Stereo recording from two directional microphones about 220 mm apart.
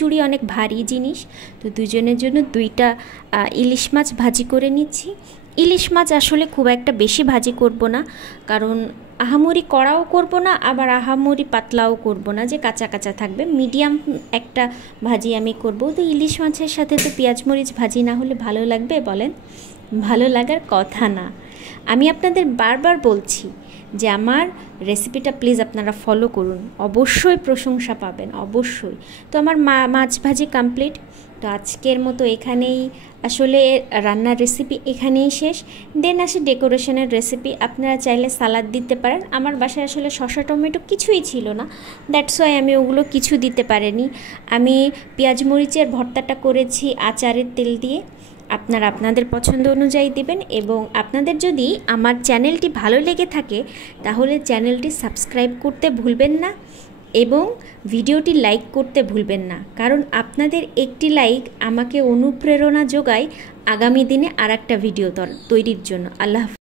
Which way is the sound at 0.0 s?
35° right (ahead or behind).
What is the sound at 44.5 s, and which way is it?
A woman's voice, 35° right (ahead or behind).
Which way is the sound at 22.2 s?
35° right (ahead or behind).